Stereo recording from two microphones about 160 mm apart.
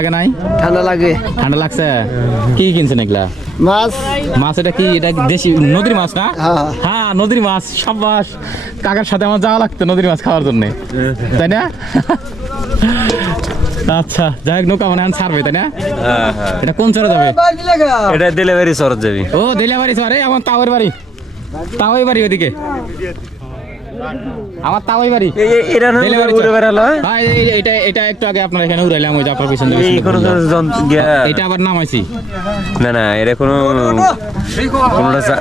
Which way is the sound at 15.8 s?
Centre (ahead or behind).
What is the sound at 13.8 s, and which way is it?
Speech, 15° left (ahead or behind).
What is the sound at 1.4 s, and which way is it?
Speech, 25° right (ahead or behind).